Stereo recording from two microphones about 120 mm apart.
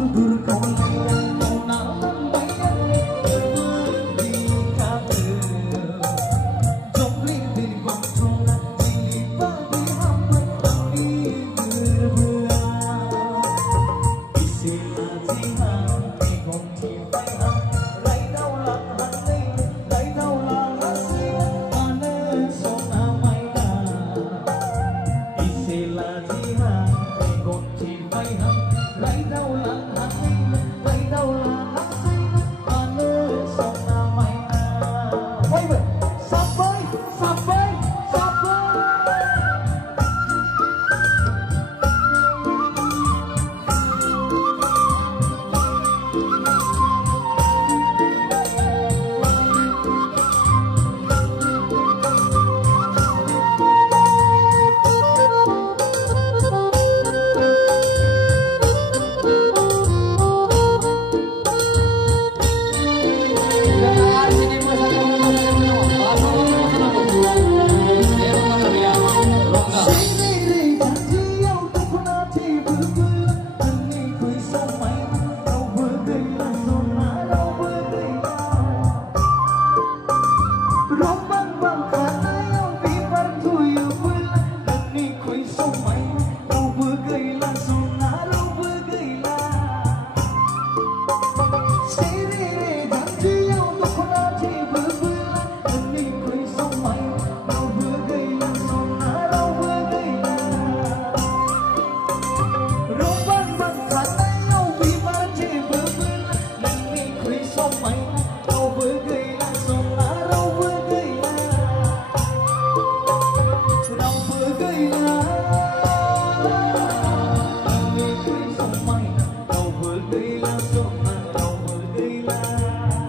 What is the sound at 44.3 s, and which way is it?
Music, 30° right (ahead or behind).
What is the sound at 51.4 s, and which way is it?
Music, 35° right (ahead or behind).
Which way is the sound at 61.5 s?
40° right (ahead or behind).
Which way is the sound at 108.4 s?
35° right (ahead or behind).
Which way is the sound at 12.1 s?
20° right (ahead or behind).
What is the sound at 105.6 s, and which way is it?
Music, 35° right (ahead or behind).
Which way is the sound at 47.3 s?
40° right (ahead or behind).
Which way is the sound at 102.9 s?
10° right (ahead or behind).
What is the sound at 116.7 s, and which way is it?
Music, 40° right (ahead or behind).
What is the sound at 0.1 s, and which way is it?
Music, 20° right (ahead or behind).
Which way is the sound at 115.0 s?
40° left (ahead or behind).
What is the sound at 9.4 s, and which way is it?
Music, 25° right (ahead or behind).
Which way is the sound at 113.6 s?
45° right (ahead or behind).